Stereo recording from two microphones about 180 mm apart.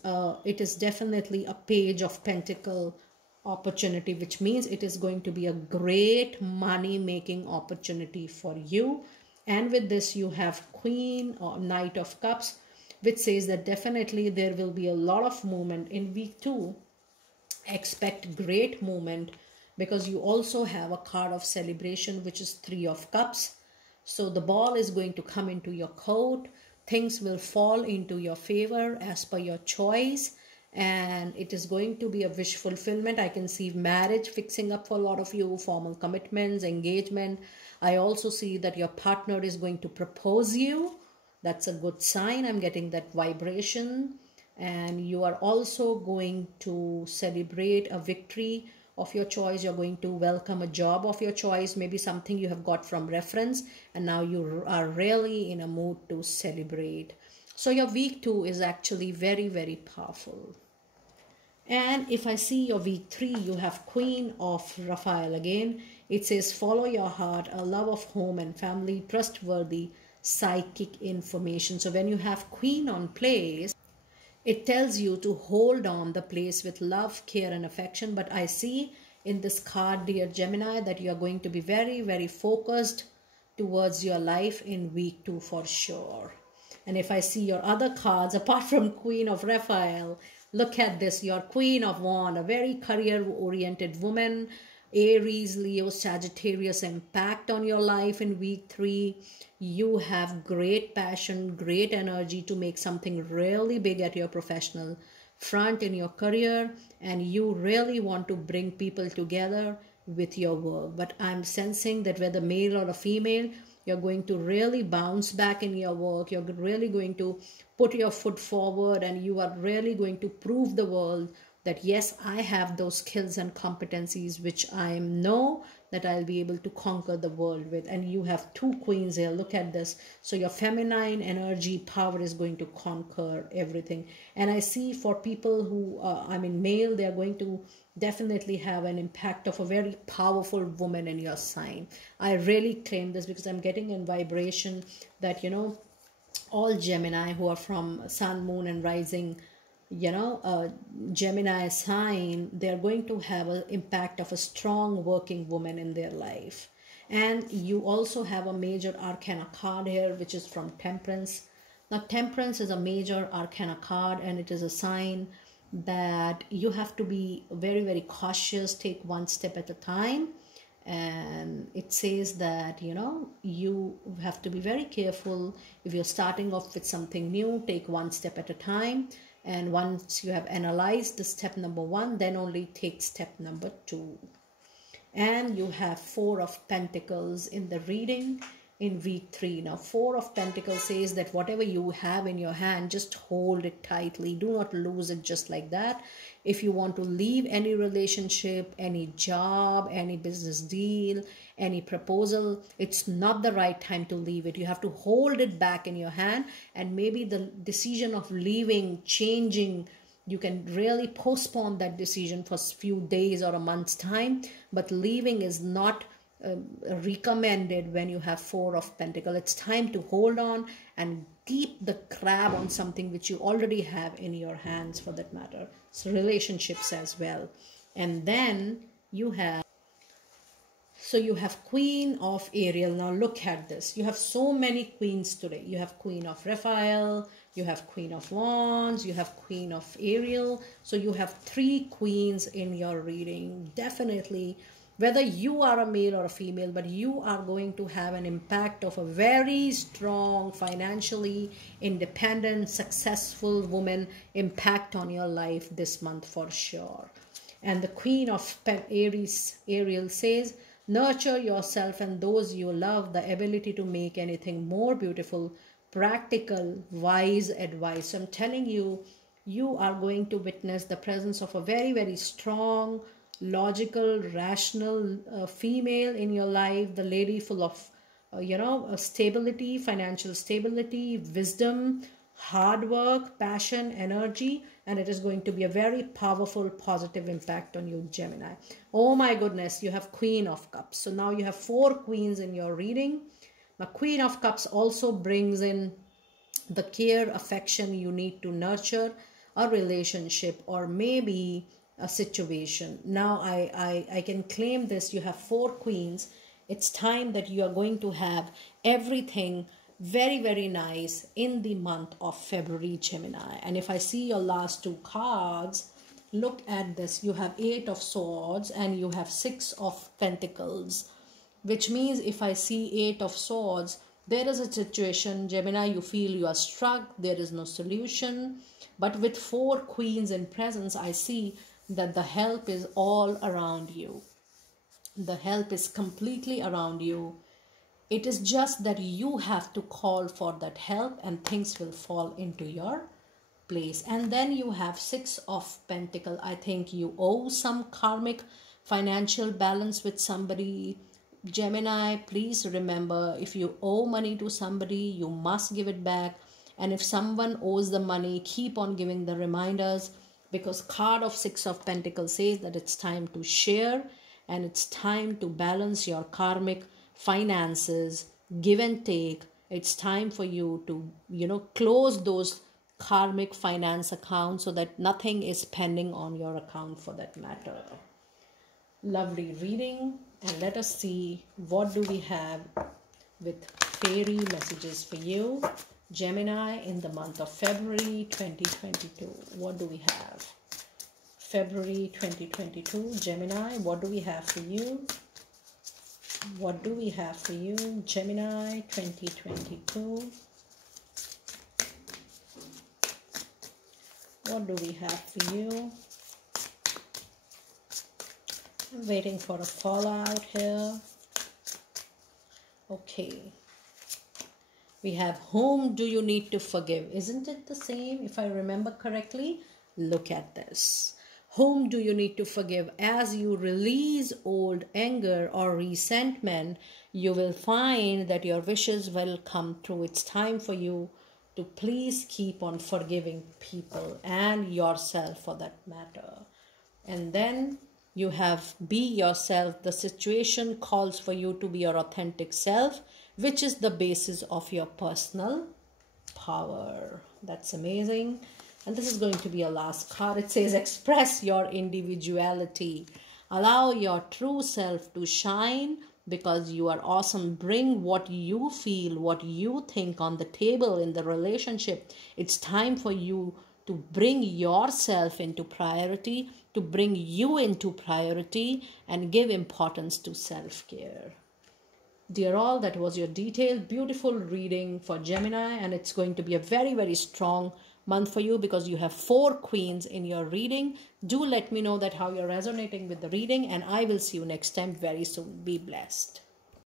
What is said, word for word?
uh, it is definitely a Page of Pentacle opportunity, which means it is going to be a great money making opportunity for you. And with this you have Queen or Knight of Cups, which says that definitely there will be a lot of movement in week two. Expect great movement, because you also have a card of celebration, which is Three of Cups. So the ball is going to come into your court. Things will fall into your favor as per your choice, and it is going to be a wish fulfillment. I can see marriage fixing up for a lot of you, formal commitments, engagement. I also see that your partner is going to propose you. That's a good sign. I'm getting that vibration. And you are also going to celebrate a victory of your choice. You're going to welcome a job of your choice, maybe something you have got from reference, and now you are really in a mood to celebrate. So your week two is actually very, very powerful. And if I see your week three, you have Queen of Raphael again. It says, follow your heart, a love of home and family, trustworthy psychic information. So when you have Queen on place, it tells you to hold on the place with love, care and affection. But I see in this card, dear Gemini, that you are going to be very, very focused towards your life in week two for sure. And if I see your other cards, apart from Queen of Raphael, look at this, your Queen of Wands, a very career-oriented woman, Aries, Leo, Sagittarius impact on your life in week three. You have great passion, great energy to make something really big at your professional front in your career, and you really want to bring people together with your work. But I'm sensing that whether male or a female, you're going to really bounce back in your work. You're really going to put your foot forward, and you are really going to prove the world that yes, I have those skills and competencies which I know that I'll be able to conquer the world with. And you have two queens here. Look at this. So your feminine energy power is going to conquer everything. And I see for people who, uh, I mean, male, they're going to definitely have an impact of a very powerful woman in your sign. I really claim this because I'm getting a vibration that, you know, all Gemini who are from Sun, Moon and Rising, you know, uh, Gemini sign, they're going to have an impact of a strong working woman in their life. And you also have a major arcana card here, which is from Temperance. Now, Temperance is a major arcana card, and it is a sign that you have to be very, very cautious, take one step at a time. And it says that, you know, you have to be very careful. If you're starting off with something new, take one step at a time. And once you have analyzed the step number one, then only take step number two. And you have Four of Pentacles in the reading in week three. Now, Four of Pentacles says that whatever you have in your hand, just hold it tightly. Do not lose it just like that. If you want to leave any relationship, any job, any business deal, any proposal, it's not the right time to leave it. You have to hold it back in your hand, and maybe the decision of leaving, changing, you can really postpone that decision for a few days or a month's time, but leaving is not uh, recommended when you have Four of Pentacles. It's time to hold on and keep the grab on something which you already have in your hands, for that matter. So relationships as well. And then you have, so you have Queen of Ariel. Now look at this. You have so many queens today. You have Queen of Raphael, you have Queen of Wands, you have Queen of Ariel. So you have three queens in your reading. Definitely, whether you are a male or a female, but you are going to have an impact of a very strong, financially independent, successful woman impact on your life this month for sure. And the Queen of Aries, Ariel says, nurture yourself and those you love, the ability to make anything more beautiful, practical, wise advice. So I'm telling you, you are going to witness the presence of a very, very strong, logical, rational uh, female in your life, the lady full of, uh, you know, uh, stability, financial stability, wisdom, hard work, passion, energy, and it is going to be a very powerful, positive impact on you, Gemini. Oh my goodness, you have Queen of Cups. So now you have four queens in your reading. The Queen of Cups also brings in the care, affection you need to nurture a relationship or maybe a situation. Now I, I, I can claim this. You have four queens. It's time that you are going to have everything very, very nice in the month of February, Gemini. And if I see your last two cards, look at this. You have Eight of Swords and you have Six of Pentacles, which means if I see Eight of Swords, there is a situation, Gemini, you feel you are struck, there is no solution. But with four queens in presence, I see that the help is all around you. The help is completely around you. It is just that you have to call for that help and things will fall into your place. And then you have Six of Pentacles. I think you owe some karmic financial balance with somebody. Gemini, please remember, if you owe money to somebody, you must give it back. And if someone owes the money, keep on giving the reminders, because card of Six of Pentacles says that it's time to share and it's time to balance your karmic finances, give and take. It's time for you to, you know, close those karmic finance accounts so that nothing is pending on your account for that matter. Lovely reading. And let us see what do we have with fairy messages for you, Gemini, in the month of February twenty twenty-two. What do we have? February twenty twenty-two, Gemini, what do we have for you? What do we have for you, Gemini, twenty twenty-two? What do we have for you? I'm waiting for a fallout here. Okay. We have, whom do you need to forgive? Isn't it the same, if I remember correctly? Look at this. Whom do you need to forgive? As you release old anger or resentment, you will find that your wishes will come true. It's time for you to please keep on forgiving people and yourself for that matter. And then you have be yourself. The situation calls for you to be your authentic self, which is the basis of your personal power. That's amazing. And this is going to be a last card. It says, express your individuality. Allow your true self to shine because you are awesome. Bring what you feel, what you think on the table in the relationship. It's time for you to bring yourself into priority, to bring you into priority and give importance to self-care. Dear all, that was your detailed, beautiful reading for Gemini, and it's going to be a very, very strong month for you because you have four queens in your reading. Do let me know that how you're resonating with the reading, and I will see you next time very soon. Be blessed.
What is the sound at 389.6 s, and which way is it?
Speech, 35° right (ahead or behind).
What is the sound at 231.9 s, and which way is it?
Speech, 50° right (ahead or behind).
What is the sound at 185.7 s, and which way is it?
Speech, 50° right (ahead or behind).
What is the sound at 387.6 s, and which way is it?
Speech, 20° right (ahead or behind).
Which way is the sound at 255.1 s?
55° right (ahead or behind).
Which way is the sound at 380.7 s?
35° right (ahead or behind).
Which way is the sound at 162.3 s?
45° right (ahead or behind).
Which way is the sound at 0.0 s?
50° right (ahead or behind).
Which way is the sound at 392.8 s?
15° right (ahead or behind).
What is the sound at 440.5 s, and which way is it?
Speech, 35° right (ahead or behind).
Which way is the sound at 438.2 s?
40° right (ahead or behind).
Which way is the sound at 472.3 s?
30° right (ahead or behind).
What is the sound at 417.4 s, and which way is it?
Speech, 30° right (ahead or behind).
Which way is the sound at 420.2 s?
45° right (ahead or behind).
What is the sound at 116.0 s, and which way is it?
Speech, 50° right (ahead or behind).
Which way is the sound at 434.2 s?
30° right (ahead or behind).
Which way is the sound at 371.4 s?
30° right (ahead or behind).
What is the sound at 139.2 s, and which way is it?
Speech, 50° right (ahead or behind).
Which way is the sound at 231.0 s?
50° right (ahead or behind).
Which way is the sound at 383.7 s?
Centre (ahead or behind).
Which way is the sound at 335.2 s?
30° right (ahead or behind).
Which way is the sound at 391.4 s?
30° right (ahead or behind).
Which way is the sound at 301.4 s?
55° right (ahead or behind).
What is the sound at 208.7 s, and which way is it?
Speech, 50° right (ahead or behind).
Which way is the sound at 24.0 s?
50° right (ahead or behind).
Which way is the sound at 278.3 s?
50° right (ahead or behind).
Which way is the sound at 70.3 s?
50° right (ahead or behind).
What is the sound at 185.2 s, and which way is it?
Speech, 50° right (ahead or behind).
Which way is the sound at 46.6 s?
50° right (ahead or behind).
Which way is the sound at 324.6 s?
30° right (ahead or behind).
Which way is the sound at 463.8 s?
30° right (ahead or behind).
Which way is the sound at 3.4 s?
40° right (ahead or behind).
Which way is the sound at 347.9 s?
30° right (ahead or behind).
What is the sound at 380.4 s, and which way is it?
A woman's voice, 15° right (ahead or behind).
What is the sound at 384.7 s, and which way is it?
Speech, 35° right (ahead or behind).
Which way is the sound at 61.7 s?
45° right (ahead or behind).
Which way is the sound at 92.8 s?
50° right (ahead or behind).